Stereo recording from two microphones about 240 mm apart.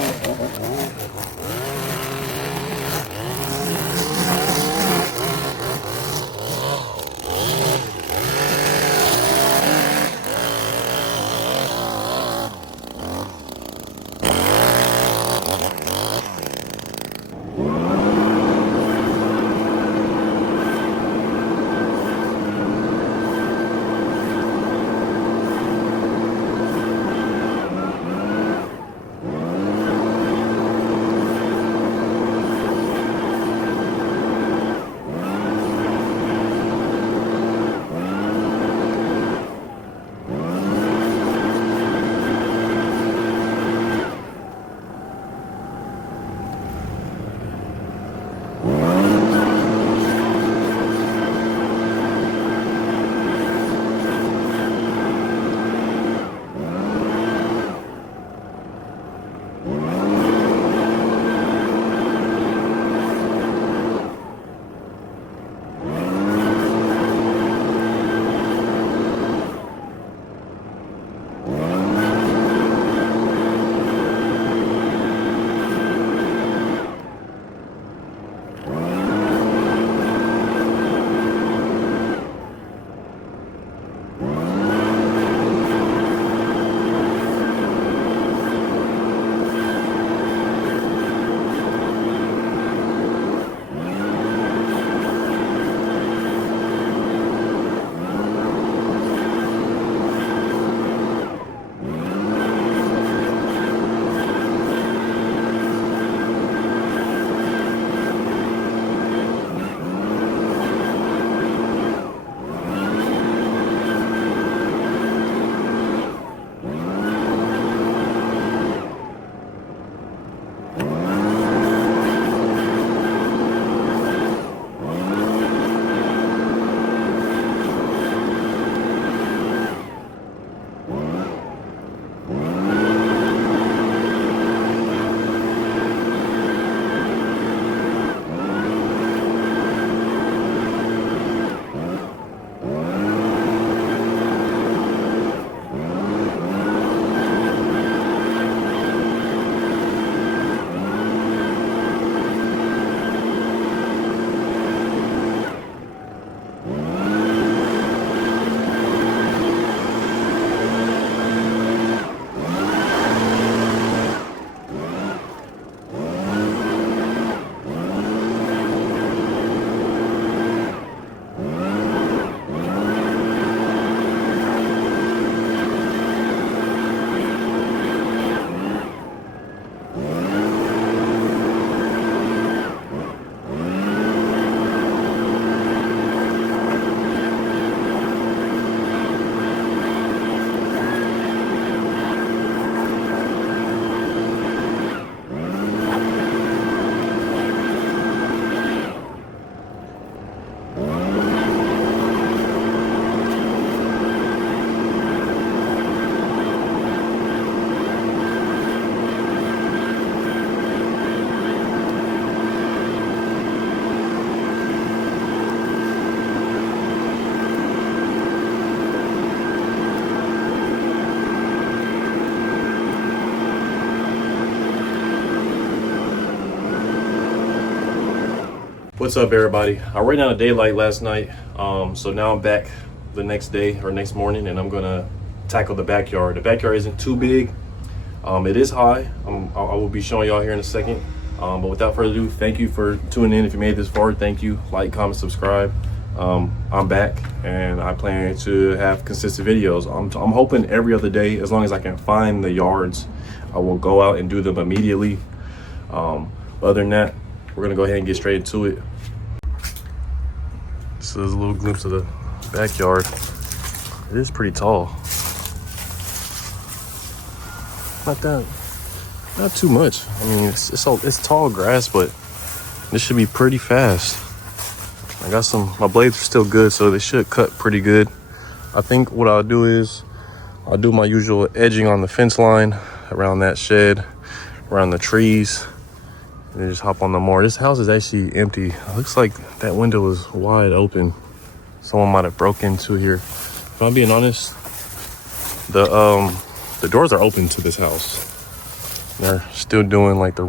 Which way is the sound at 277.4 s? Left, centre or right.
Centre.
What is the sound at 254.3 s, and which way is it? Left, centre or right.
Speech, centre.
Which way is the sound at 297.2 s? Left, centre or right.
Left.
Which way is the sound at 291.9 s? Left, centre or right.
Centre.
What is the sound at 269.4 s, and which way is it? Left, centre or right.
Speech, left.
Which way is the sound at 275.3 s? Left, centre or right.
Centre.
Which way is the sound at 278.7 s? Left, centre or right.
Centre.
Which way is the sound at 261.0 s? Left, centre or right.
Centre.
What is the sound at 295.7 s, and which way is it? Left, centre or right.
Speech, centre.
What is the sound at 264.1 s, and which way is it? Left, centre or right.
Speech, centre.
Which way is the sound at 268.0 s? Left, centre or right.
Centre.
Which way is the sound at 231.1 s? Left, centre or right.
Centre.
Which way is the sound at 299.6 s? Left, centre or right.
Centre.